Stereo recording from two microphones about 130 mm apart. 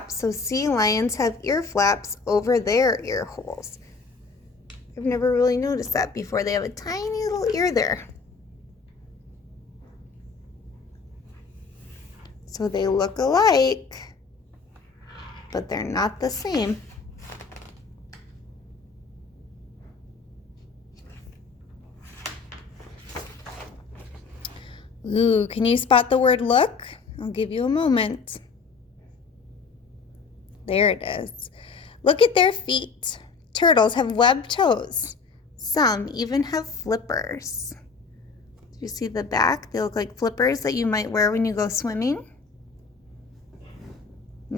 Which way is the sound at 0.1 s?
25° left (ahead or behind).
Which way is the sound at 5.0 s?
20° left (ahead or behind).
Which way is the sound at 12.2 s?
30° left (ahead or behind).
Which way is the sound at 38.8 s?
30° left (ahead or behind).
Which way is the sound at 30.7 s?
45° left (ahead or behind).